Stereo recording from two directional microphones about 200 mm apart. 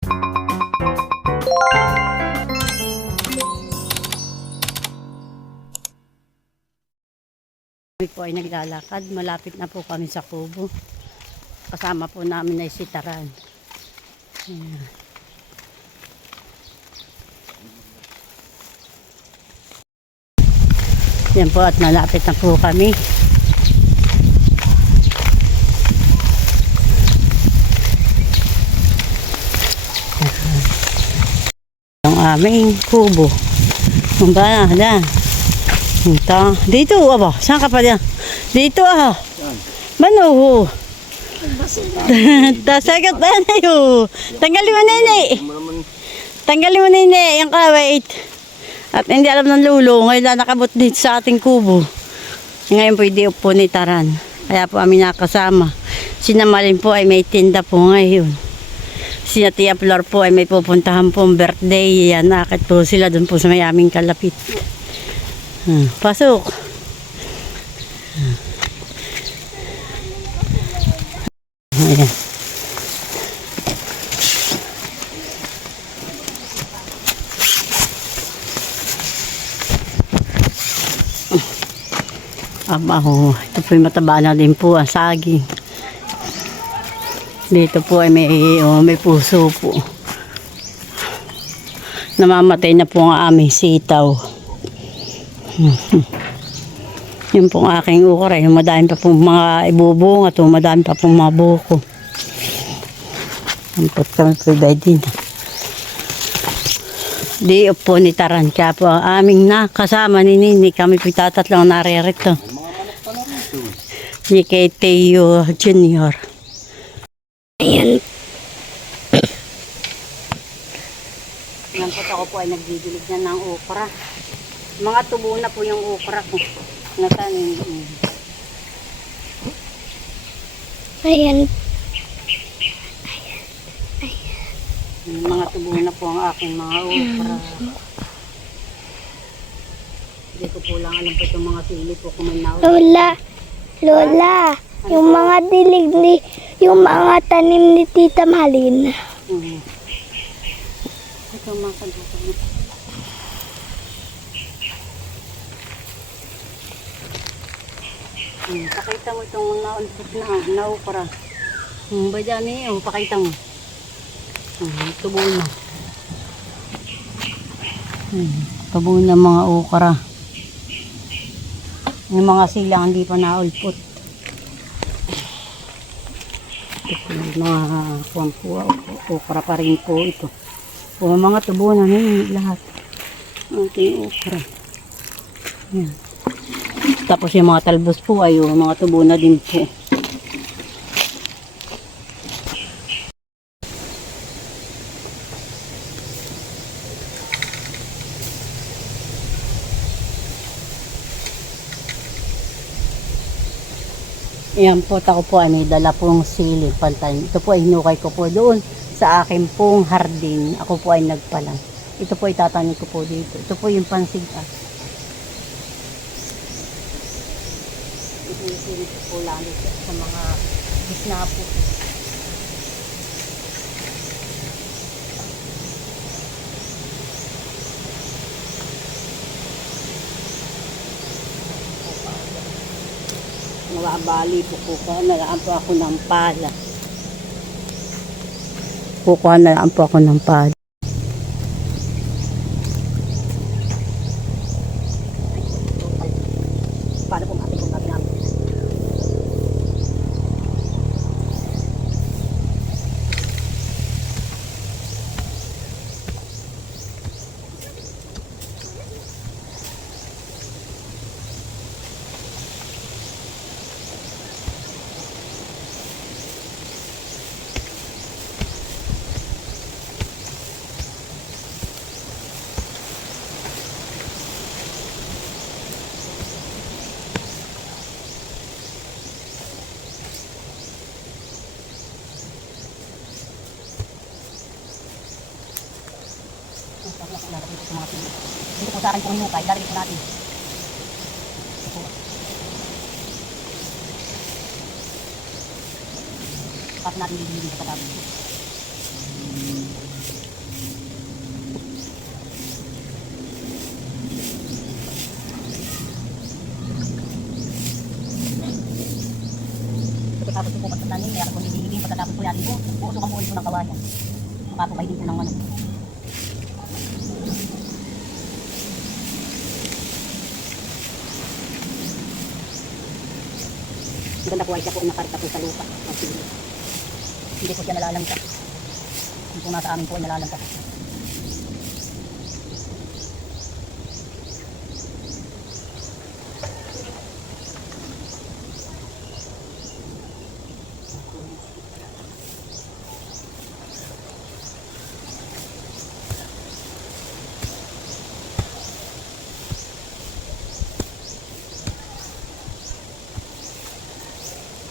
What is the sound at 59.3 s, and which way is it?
Speech, centre (ahead or behind).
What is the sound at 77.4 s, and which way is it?
Zipper, 15° right (ahead or behind).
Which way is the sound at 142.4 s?
5° right (ahead or behind).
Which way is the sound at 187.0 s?
30° left (ahead or behind).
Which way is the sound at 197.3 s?
50° right (ahead or behind).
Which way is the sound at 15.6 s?
15° right (ahead or behind).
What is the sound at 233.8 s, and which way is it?
Speech, 25° right (ahead or behind).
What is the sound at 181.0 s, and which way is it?
Speech, 35° right (ahead or behind).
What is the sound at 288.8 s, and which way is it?
Speech, 5° right (ahead or behind).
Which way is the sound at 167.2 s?
Centre (ahead or behind).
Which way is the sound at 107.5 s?
5° left (ahead or behind).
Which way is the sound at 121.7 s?
5° right (ahead or behind).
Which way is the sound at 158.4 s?
10° left (ahead or behind).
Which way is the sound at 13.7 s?
15° right (ahead or behind).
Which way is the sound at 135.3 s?
5° right (ahead or behind).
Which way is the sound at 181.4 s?
15° right (ahead or behind).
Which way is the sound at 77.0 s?
30° right (ahead or behind).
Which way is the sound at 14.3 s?
15° right (ahead or behind).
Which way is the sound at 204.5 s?
30° right (ahead or behind).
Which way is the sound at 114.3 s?
5° right (ahead or behind).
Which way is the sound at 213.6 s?
15° right (ahead or behind).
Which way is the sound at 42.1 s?
Centre (ahead or behind).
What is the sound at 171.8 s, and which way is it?
Speech, 20° right (ahead or behind).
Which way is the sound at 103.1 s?
20° right (ahead or behind).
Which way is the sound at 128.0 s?
15° right (ahead or behind).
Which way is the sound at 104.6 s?
15° right (ahead or behind).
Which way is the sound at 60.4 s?
15° left (ahead or behind).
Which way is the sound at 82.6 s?
15° left (ahead or behind).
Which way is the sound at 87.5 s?
15° left (ahead or behind).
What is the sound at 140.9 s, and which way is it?
Speech, 5° right (ahead or behind).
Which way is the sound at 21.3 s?
15° left (ahead or behind).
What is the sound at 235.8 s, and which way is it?
Speech, 30° right (ahead or behind).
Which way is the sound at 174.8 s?
35° right (ahead or behind).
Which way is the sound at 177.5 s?
25° right (ahead or behind).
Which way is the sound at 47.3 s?
Centre (ahead or behind).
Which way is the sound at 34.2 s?
Centre (ahead or behind).